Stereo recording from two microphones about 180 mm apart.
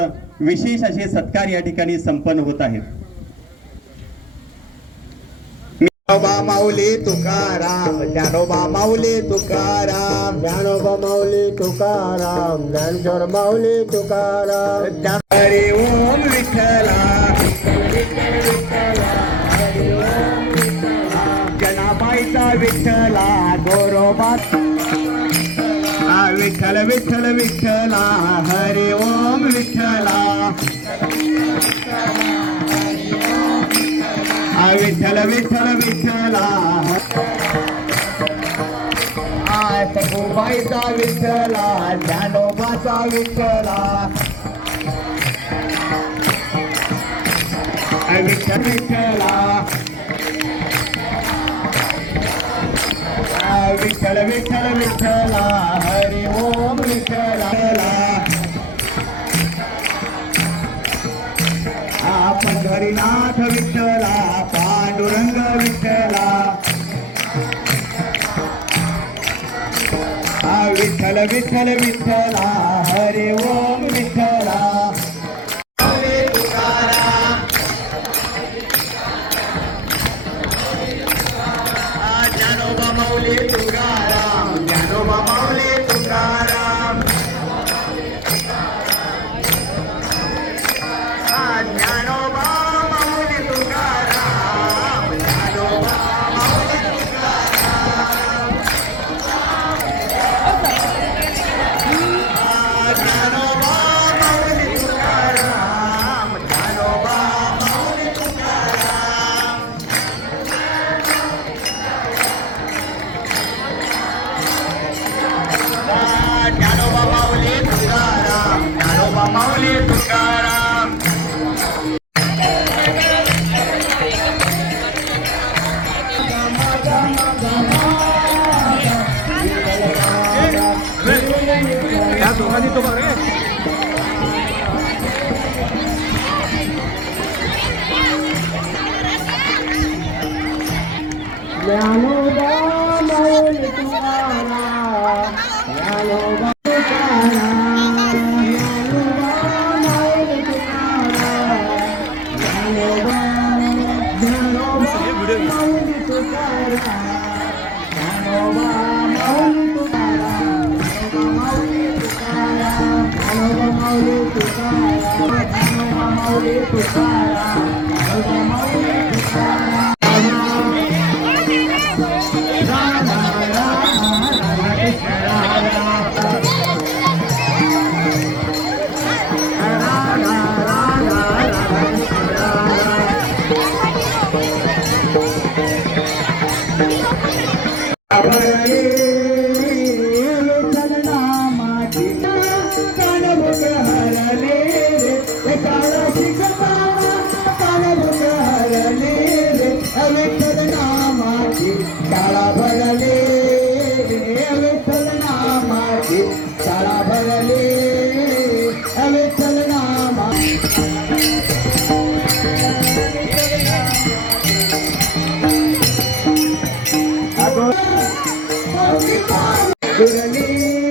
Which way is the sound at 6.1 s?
20° left (ahead or behind).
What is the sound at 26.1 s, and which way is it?
Music, 45° left (ahead or behind).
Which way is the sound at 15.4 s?
70° left (ahead or behind).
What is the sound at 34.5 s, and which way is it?
Music, 50° left (ahead or behind).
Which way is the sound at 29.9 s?
45° left (ahead or behind).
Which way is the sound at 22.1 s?
60° left (ahead or behind).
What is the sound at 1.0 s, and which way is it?
A man's voice, 70° right (ahead or behind).